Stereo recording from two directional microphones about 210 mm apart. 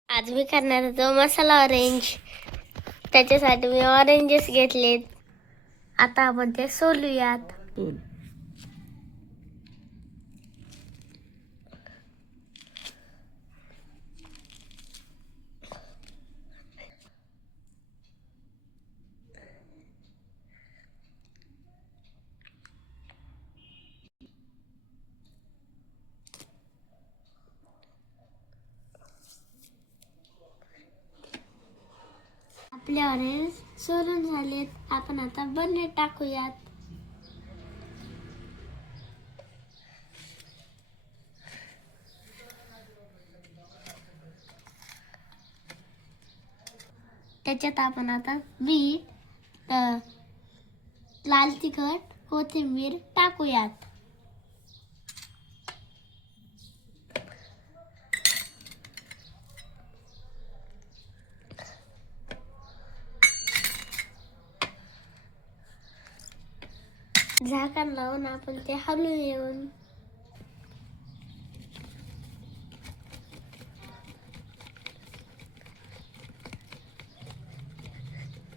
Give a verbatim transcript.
आज मी करणार होतो मसाला ऑरेंज. त्याच्यासाठी मी ऑरेंजेस घेतलेत. आता आपण ते सोलूयात. आपले ऑरेंज सोलून झालेत. आपण आता बर्नीत टाकूयात. त्याच्यात आपण आता मीठ, लाल तिखट, कोथिंबीर टाकूयात. झाकण लावून आपण ते हलवून येऊन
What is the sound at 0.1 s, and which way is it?
A woman's voice, centre (ahead or behind).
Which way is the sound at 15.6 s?
20° left (ahead or behind).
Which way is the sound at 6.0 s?
5° right (ahead or behind).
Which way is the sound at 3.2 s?
10° left (ahead or behind).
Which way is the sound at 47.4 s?
20° left (ahead or behind).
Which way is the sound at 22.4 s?
15° left (ahead or behind).